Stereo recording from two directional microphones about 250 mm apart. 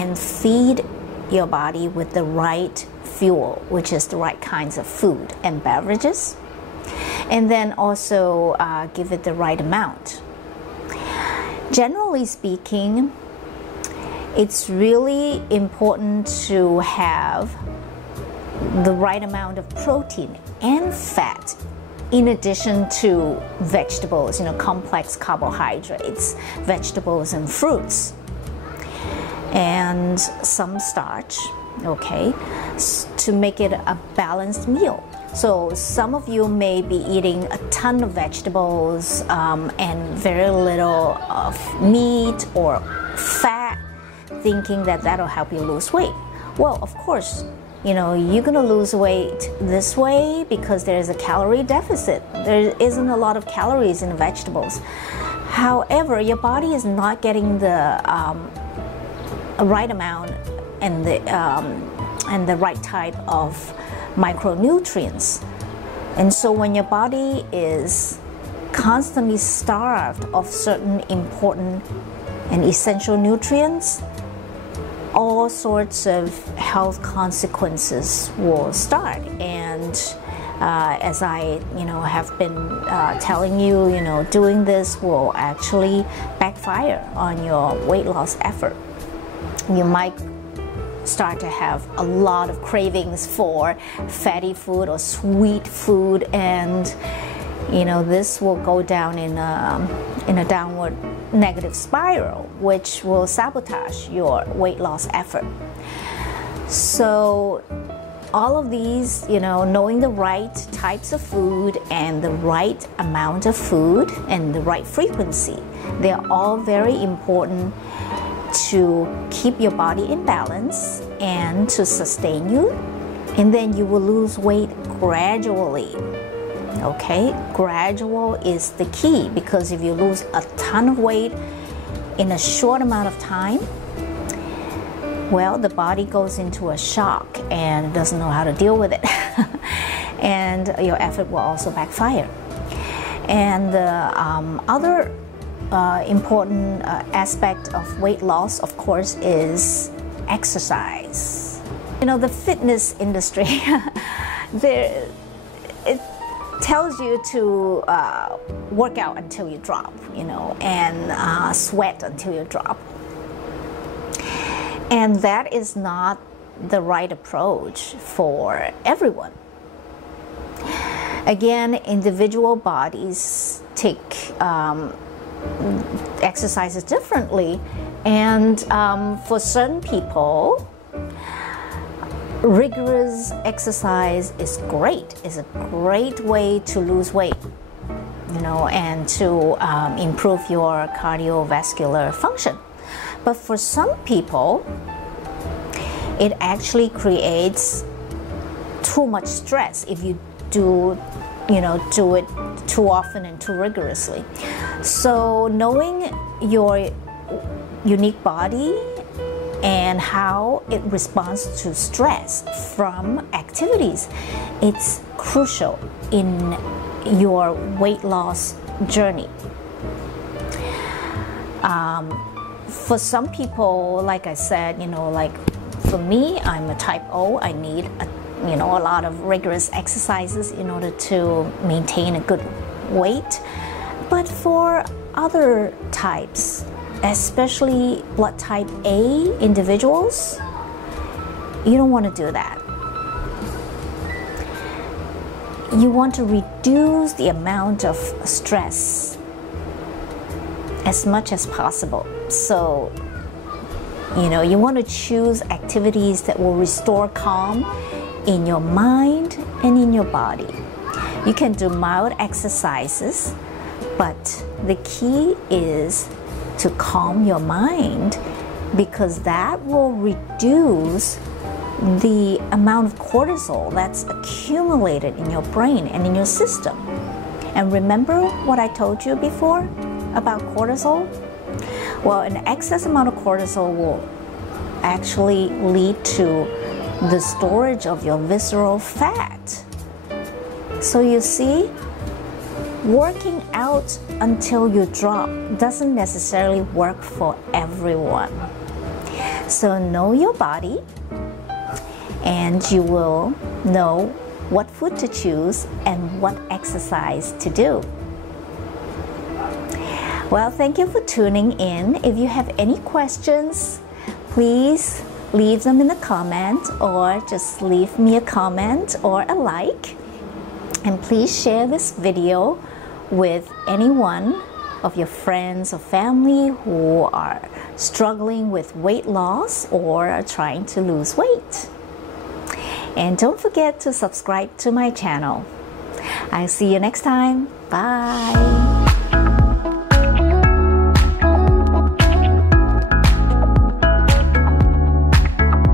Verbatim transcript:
and feed your body with the right fuel, which is the right kinds of food and beverages, and then also uh, give it the right amount. Generally speaking, it's really important to have the right amount of protein and fat in addition to vegetables, you know, complex carbohydrates, vegetables and fruits, and some starch, okay, to make it a balanced meal. So some of you may be eating a ton of vegetables um, and very little of meat or fat, thinking that that'll help you lose weight. Well, of course, you know, you're gonna lose weight this way because there's a calorie deficit. There isn't a lot of calories in vegetables. However, your body is not getting the um, right amount and the, um, and the right type of micronutrients. And so when your body is constantly starved of certain important and essential nutrients, all sorts of health consequences will start. And uh, as I, you know, have been uh, telling you, you know, doing this will actually backfire on your weight loss effort. You might start to have a lot of cravings for fatty food or sweet food, and you know, this will go down in a, in a downward negative spiral, which will sabotage your weight loss effort. So all of these, you know, knowing the right types of food and the right amount of food and the right frequency, they're all very important to keep your body in balance and to sustain you, and then you will lose weight gradually. Okay, gradual is the key, because if you lose a ton of weight in a short amount of time, well, the body goes into a shock and doesn't know how to deal with it. And your effort will also backfire. And the um, other uh, important uh, aspect of weight loss, of course, is exercise. You know, the fitness industry, there, it tells you to uh, work out until you drop, you know, and uh, sweat until you drop. And that is not the right approach for everyone. Again, individual bodies take um, exercises differently. And um, for certain people, rigorous exercise is great. It's a great way to lose weight, you know, and to um, improve your cardiovascular function. But for some people, it actually creates too much stress if you do, you know, do it too often and too rigorously. So knowing your unique body and how it responds to stress from activities, it's crucial in your weight loss journey. Um, for some people, like I said, you know, like for me, I'm a type O. I need a, you know, a lot of rigorous exercises in order to maintain a good weight. But for other types, especially blood type A individuals, you don't want to do that. You want to reduce the amount of stress as much as possible. So, you know, you want to choose activities that will restore calm in your mind and in your body. You can do mild exercises, but the key is to calm your mind, because that will reduce the amount of cortisol that's accumulated in your brain and in your system. And remember what I told you before about cortisol? Well, an excess amount of cortisol will actually lead to the storage of your visceral fat. So you see, working out until you drop doesn't necessarily work for everyone. So know your body, and you will know what food to choose and what exercise to do. Well, thank you for tuning in. If you have any questions, please leave them in the comment, or just leave me a comment or a like. And please share this video with anyone of your friends or family who are struggling with weight loss or are trying to lose weight. And don't forget to subscribe to my channel. I'll see you next time. Bye.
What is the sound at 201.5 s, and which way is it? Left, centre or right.
Speech, centre.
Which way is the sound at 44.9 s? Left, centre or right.
Centre.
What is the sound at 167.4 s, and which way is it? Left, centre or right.
Speech, left.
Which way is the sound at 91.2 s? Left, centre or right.
Centre.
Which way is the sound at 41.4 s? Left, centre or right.
Left.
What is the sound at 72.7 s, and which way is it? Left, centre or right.
Speech, centre.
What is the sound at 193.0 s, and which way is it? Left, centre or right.
A woman's voice, centre.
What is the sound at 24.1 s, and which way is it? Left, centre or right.
Speech, left.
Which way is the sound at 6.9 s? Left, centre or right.
Centre.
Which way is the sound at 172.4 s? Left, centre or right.
Left.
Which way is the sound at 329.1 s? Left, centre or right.
Left.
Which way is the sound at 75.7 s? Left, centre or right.
Centre.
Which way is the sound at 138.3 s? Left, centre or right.
Centre.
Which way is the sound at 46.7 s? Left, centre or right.
Centre.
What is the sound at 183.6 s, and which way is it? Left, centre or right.
A woman's voice, centre.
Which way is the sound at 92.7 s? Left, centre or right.
Centre.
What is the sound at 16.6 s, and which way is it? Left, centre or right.
A woman's voice, centre.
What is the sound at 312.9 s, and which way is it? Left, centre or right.
A woman's voice, centre.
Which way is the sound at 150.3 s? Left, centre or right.
Centre.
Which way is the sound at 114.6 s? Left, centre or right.
Centre.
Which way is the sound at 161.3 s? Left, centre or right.
Centre.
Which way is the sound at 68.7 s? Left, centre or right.
Centre.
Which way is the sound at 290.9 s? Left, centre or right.
Centre.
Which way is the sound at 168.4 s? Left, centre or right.
Centre.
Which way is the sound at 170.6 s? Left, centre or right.
Centre.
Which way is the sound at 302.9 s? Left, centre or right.
Left.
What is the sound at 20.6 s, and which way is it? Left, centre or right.
A woman's voice, centre.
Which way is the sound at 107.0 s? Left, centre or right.
Centre.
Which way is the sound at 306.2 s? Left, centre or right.
Centre.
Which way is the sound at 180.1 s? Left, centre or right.
Left.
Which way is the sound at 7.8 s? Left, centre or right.
Centre.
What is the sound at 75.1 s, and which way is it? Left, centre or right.
Speech, left.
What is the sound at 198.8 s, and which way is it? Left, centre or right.
Speech, centre.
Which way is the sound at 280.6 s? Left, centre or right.
Centre.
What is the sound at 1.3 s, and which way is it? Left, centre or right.
A woman's voice, centre.